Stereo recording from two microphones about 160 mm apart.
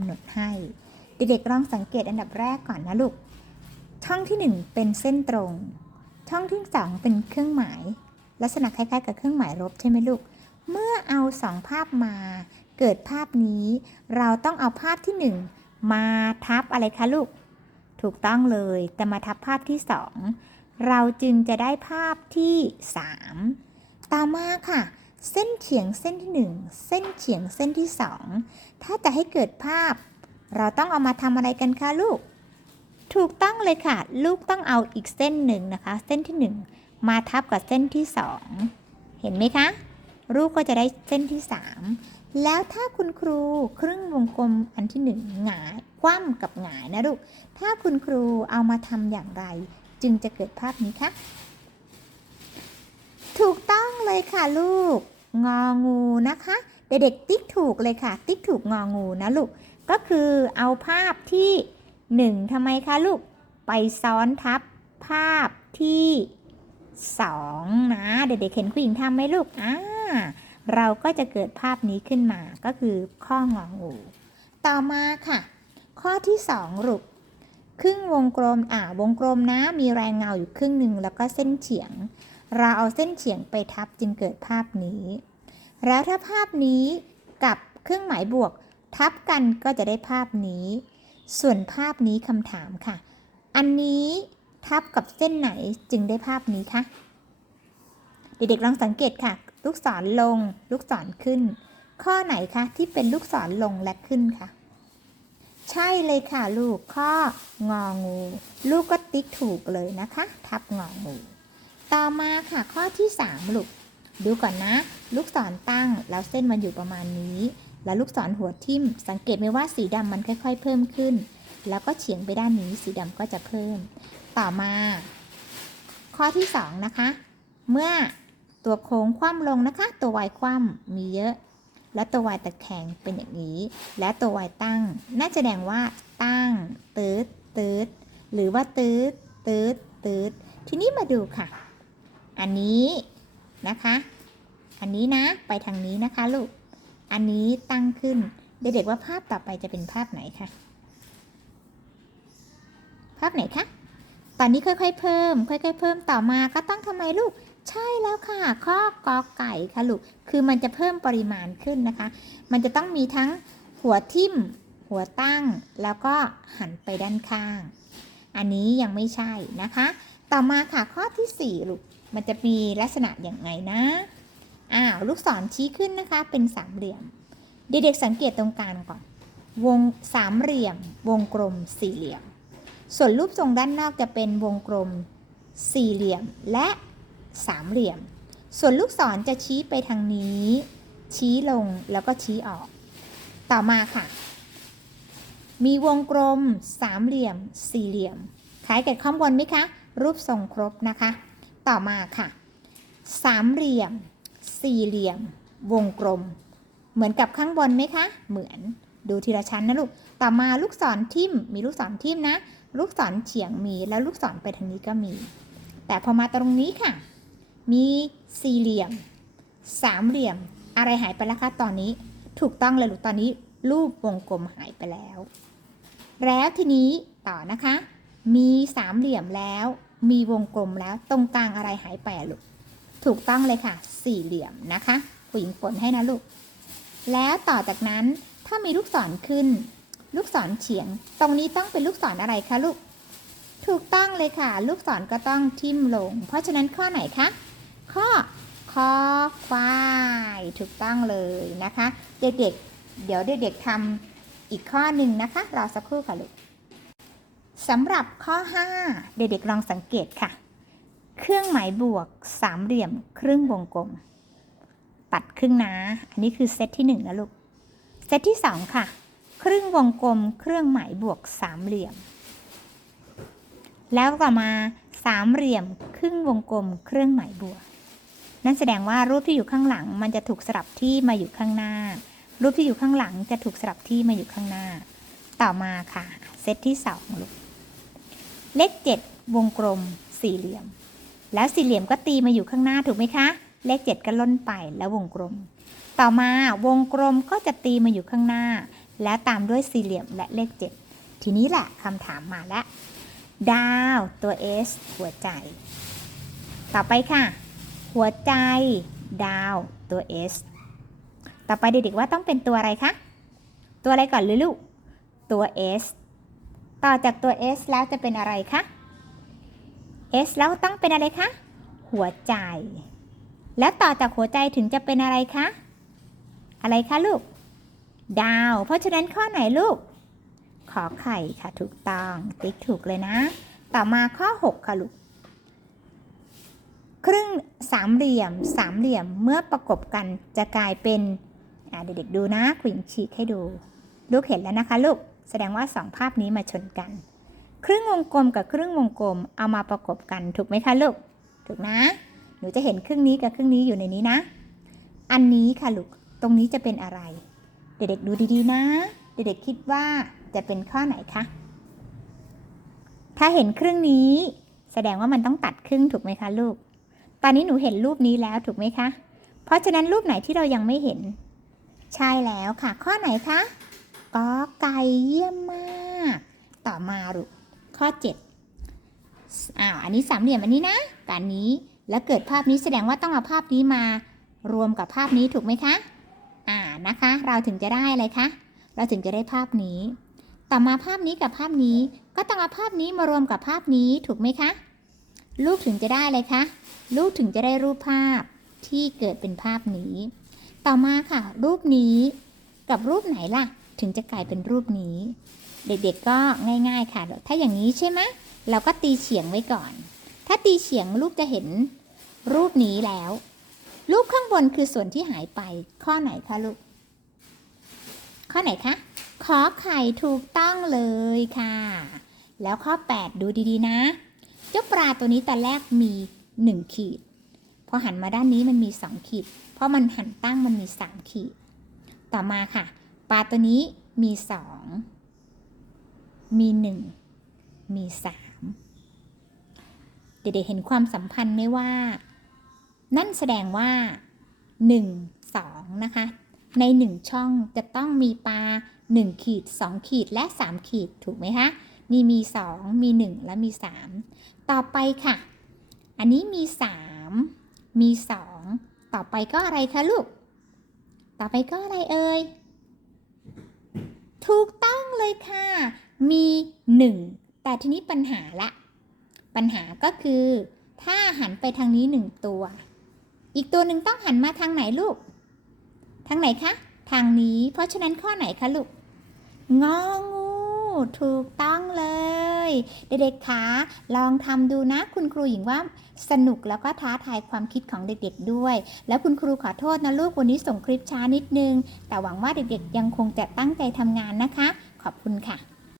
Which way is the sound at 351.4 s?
25° right (ahead or behind).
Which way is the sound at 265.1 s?
10° right (ahead or behind).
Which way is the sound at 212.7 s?
25° right (ahead or behind).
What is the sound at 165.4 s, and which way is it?
A woman's voice, 20° right (ahead or behind).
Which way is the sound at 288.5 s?
5° right (ahead or behind).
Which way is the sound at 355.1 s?
20° right (ahead or behind).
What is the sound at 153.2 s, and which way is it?
A woman's voice, 25° right (ahead or behind).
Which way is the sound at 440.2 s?
35° right (ahead or behind).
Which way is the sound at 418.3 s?
30° right (ahead or behind).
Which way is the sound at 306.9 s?
15° right (ahead or behind).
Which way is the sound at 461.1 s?
30° right (ahead or behind).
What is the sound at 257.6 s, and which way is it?
Speech, 25° right (ahead or behind).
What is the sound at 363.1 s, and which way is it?
A woman's voice, 15° right (ahead or behind).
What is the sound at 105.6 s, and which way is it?
Speech, 20° right (ahead or behind).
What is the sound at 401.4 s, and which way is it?
A child's voice, 25° right (ahead or behind).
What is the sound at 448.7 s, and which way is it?
A woman's voice, 30° right (ahead or behind).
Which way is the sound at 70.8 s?
10° right (ahead or behind).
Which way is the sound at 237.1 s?
30° right (ahead or behind).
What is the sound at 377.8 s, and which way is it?
A woman's voice, 35° right (ahead or behind).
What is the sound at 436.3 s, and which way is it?
A woman's voice, 30° right (ahead or behind).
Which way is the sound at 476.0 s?
30° right (ahead or behind).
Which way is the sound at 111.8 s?
25° right (ahead or behind).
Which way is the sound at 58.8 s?
5° right (ahead or behind).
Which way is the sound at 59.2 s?
15° right (ahead or behind).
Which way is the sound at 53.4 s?
20° right (ahead or behind).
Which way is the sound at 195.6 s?
30° right (ahead or behind).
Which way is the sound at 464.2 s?
30° right (ahead or behind).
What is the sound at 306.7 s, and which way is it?
Speech, 15° right (ahead or behind).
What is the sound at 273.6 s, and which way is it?
A woman's voice, 10° right (ahead or behind).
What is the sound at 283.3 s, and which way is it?
A woman's voice, 5° right (ahead or behind).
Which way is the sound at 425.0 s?
30° right (ahead or behind).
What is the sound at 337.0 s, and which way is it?
A child's voice, 20° right (ahead or behind).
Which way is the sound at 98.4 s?
20° right (ahead or behind).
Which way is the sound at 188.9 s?
25° right (ahead or behind).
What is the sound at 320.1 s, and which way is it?
A woman's voice, 10° right (ahead or behind).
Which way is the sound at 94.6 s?
20° right (ahead or behind).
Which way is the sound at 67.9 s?
15° right (ahead or behind).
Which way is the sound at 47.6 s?
25° right (ahead or behind).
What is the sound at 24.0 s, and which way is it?
A woman's voice, 20° right (ahead or behind).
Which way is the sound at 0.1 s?
20° right (ahead or behind).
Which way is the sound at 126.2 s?
25° right (ahead or behind).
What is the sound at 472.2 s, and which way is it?
A woman's voice, 30° right (ahead or behind).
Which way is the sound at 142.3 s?
25° right (ahead or behind).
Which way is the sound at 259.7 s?
10° right (ahead or behind).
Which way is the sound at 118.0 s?
25° right (ahead or behind).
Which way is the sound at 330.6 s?
10° right (ahead or behind).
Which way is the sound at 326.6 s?
10° right (ahead or behind).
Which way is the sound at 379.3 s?
25° right (ahead or behind).